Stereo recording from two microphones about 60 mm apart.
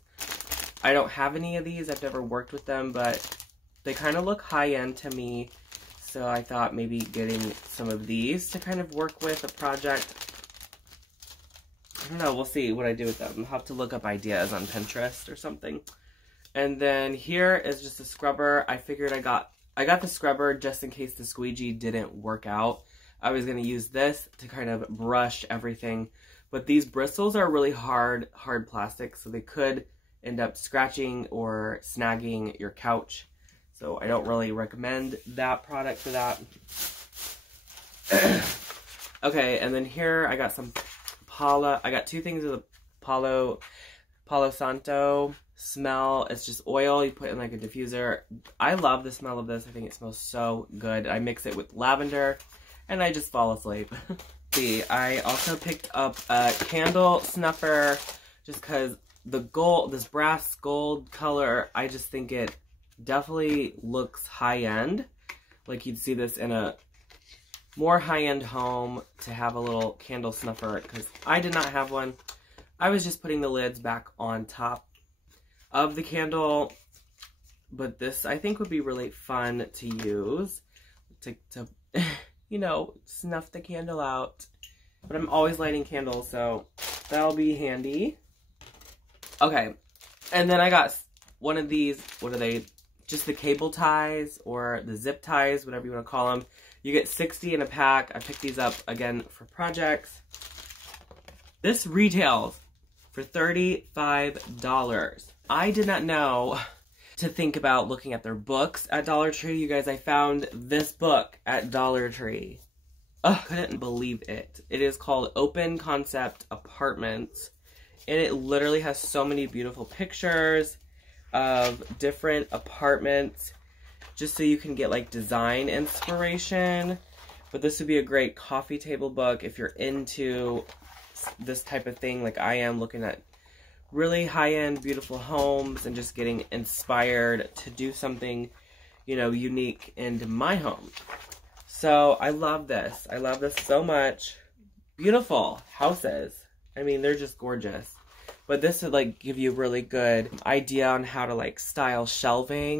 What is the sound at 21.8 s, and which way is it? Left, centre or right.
Speech, centre.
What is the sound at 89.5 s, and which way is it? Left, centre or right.
Speech, centre.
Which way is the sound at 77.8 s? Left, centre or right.
Left.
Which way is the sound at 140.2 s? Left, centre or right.
Centre.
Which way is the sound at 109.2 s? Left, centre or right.
Centre.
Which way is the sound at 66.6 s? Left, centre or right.
Centre.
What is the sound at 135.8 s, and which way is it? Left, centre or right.
Speech, centre.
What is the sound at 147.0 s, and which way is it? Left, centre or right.
Speech, left.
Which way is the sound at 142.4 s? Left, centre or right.
Left.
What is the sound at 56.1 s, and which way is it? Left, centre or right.
Speech, centre.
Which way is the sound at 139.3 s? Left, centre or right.
Left.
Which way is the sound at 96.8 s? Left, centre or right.
Left.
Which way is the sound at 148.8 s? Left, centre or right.
Centre.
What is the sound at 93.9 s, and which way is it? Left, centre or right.
Speech, left.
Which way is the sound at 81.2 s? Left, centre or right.
Centre.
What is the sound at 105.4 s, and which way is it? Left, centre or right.
Speech, left.